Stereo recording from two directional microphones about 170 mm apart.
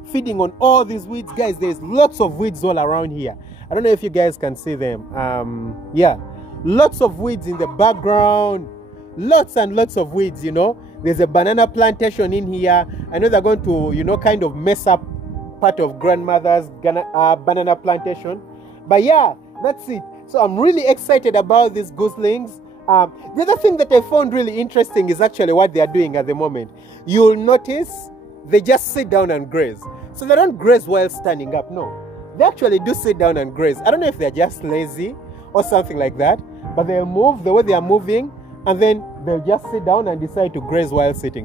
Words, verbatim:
feeding on all these weeds. Guys, there's lots of weeds all around here. I don't know if you guys can see them. Um, yeah, lots of weeds in the background. Lots and lots of weeds, you know. There's a banana plantation in here. I know they're going to, you know, kind of mess up part of grandmother's uh, banana plantation. But yeah, that's it. So I'm really excited about these goslings. Um, the other thing that I found really interesting is actually what they are doing at the moment. You'll notice they just sit down and graze. So they don't graze while standing up, no. They actually do sit down and graze. I don't know if they're just lazy or something like that, but they'll move the way they are moving, and then they'll just sit down and decide to graze while sitting.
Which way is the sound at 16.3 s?
25° left (ahead or behind).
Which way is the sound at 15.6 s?
45° left (ahead or behind).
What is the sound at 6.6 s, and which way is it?
Speech, 15° left (ahead or behind).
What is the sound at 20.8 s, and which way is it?
A woman's voice, 30° left (ahead or behind).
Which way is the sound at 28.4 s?
50° left (ahead or behind).